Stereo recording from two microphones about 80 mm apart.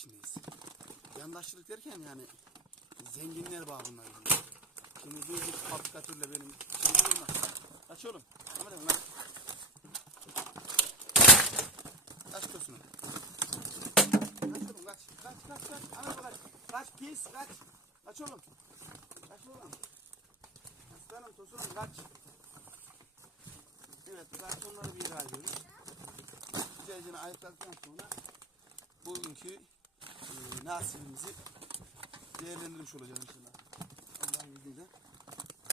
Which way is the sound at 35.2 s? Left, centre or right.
Right.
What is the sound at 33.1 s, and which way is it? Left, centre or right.
Bird, right.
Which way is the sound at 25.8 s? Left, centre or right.
Right.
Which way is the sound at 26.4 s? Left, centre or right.
Right.